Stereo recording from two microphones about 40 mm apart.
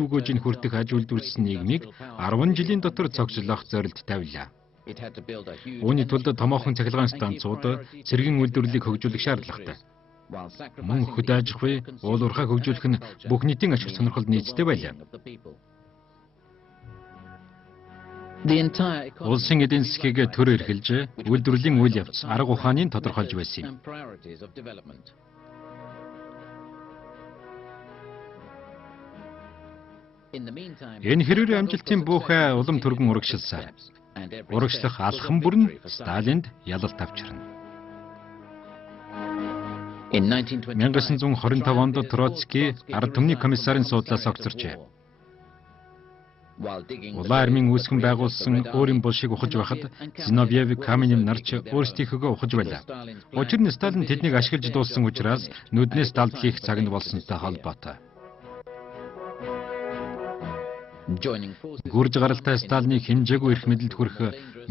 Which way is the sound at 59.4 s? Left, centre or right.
Centre.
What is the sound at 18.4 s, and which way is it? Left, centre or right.
Speech, centre.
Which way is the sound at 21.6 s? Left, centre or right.
Centre.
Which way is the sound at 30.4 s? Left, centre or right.
Centre.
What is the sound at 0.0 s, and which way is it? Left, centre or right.
Speech, centre.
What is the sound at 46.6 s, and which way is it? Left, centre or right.
A man's voice, centre.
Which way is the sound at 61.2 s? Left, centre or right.
Centre.